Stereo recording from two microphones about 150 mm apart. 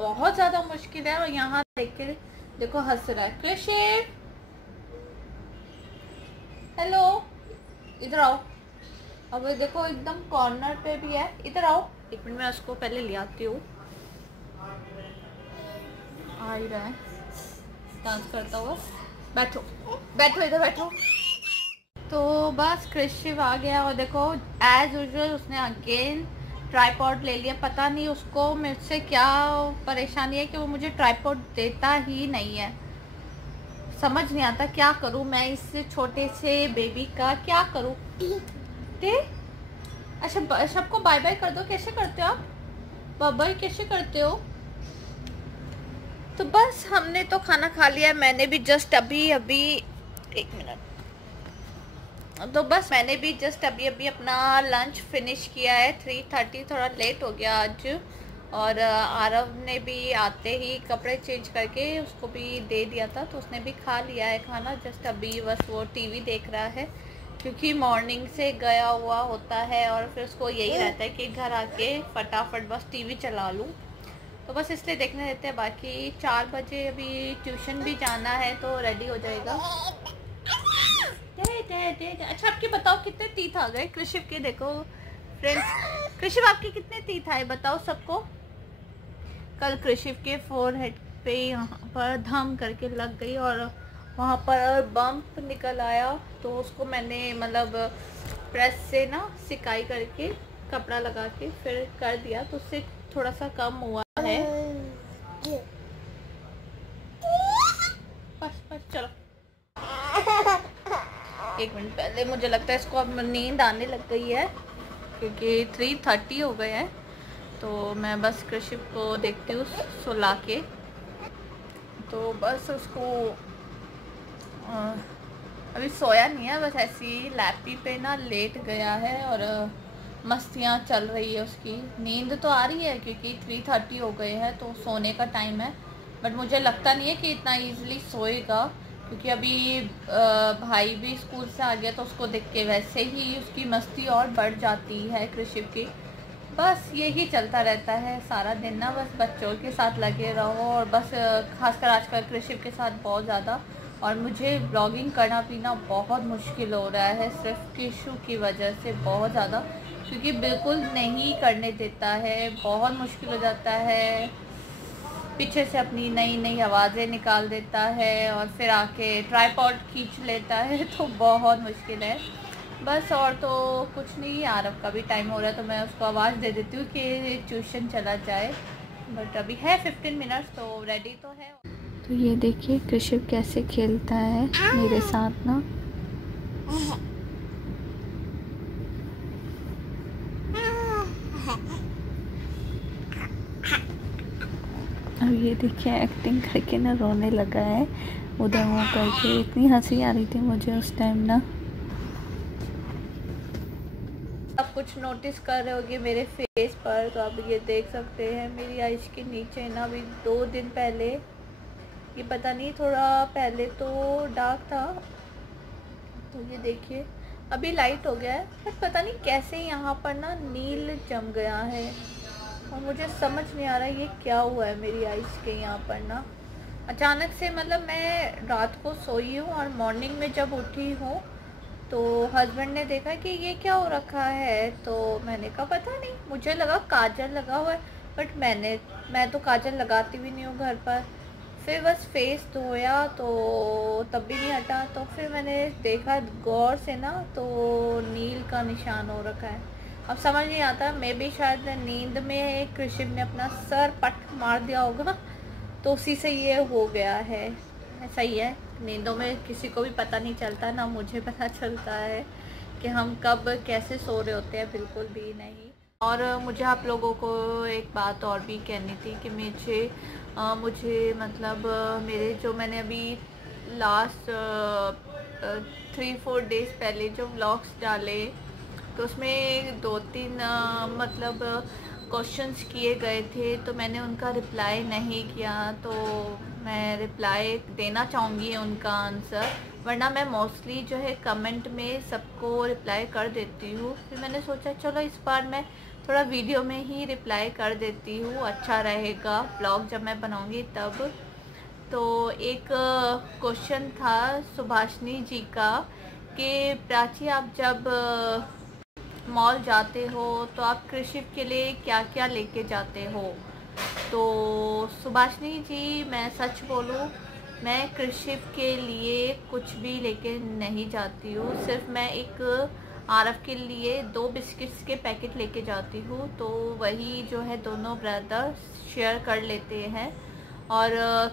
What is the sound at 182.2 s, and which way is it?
A woman's voice, centre (ahead or behind).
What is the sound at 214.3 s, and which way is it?
A woman's voice, 15° right (ahead or behind).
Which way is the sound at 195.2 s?
10° left (ahead or behind).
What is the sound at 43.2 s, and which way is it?
A woman's voice, 30° right (ahead or behind).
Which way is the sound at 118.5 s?
5° right (ahead or behind).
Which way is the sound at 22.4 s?
10° right (ahead or behind).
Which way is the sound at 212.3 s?
15° right (ahead or behind).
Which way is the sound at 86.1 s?
5° left (ahead or behind).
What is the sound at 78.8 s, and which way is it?
A woman's voice, 20° left (ahead or behind).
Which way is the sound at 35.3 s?
20° right (ahead or behind).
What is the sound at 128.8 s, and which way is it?
A woman's voice, 25° right (ahead or behind).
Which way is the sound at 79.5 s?
25° right (ahead or behind).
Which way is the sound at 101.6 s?
Centre (ahead or behind).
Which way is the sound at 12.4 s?
5° right (ahead or behind).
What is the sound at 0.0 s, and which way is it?
A woman's voice, centre (ahead or behind).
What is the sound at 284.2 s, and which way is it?
A woman's voice, 10° right (ahead or behind).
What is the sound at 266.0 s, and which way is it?
A woman's voice, 10° right (ahead or behind).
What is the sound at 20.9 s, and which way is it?
Whistle, 35° left (ahead or behind).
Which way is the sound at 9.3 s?
30° right (ahead or behind).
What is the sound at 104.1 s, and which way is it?
Speech, 10° left (ahead or behind).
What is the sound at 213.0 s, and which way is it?
Mantra, 15° right (ahead or behind).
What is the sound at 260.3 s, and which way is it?
A woman's voice, 10° right (ahead or behind).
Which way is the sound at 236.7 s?
15° right (ahead or behind).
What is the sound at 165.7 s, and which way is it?
A woman's voice, 20° right (ahead or behind).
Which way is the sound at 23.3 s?
20° right (ahead or behind).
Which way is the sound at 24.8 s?
5° right (ahead or behind).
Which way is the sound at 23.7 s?
15° right (ahead or behind).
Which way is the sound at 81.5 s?
40° left (ahead or behind).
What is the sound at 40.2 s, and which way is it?
A woman's voice, 25° right (ahead or behind).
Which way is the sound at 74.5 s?
Centre (ahead or behind).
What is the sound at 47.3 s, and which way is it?
A woman's voice, 5° right (ahead or behind).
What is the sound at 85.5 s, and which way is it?
Speech, 15° right (ahead or behind).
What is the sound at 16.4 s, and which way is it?
A woman's voice, 25° right (ahead or behind).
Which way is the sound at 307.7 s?
10° right (ahead or behind).